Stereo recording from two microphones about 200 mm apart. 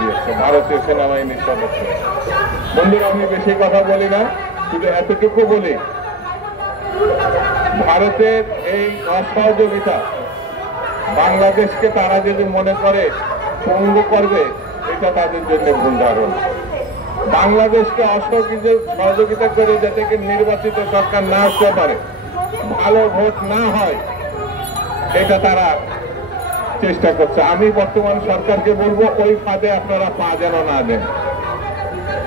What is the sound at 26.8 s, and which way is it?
A man's voice, 35° right (ahead or behind).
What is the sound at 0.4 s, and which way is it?
A man's voice, 35° right (ahead or behind).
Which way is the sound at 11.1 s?
35° right (ahead or behind).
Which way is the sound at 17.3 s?
35° right (ahead or behind).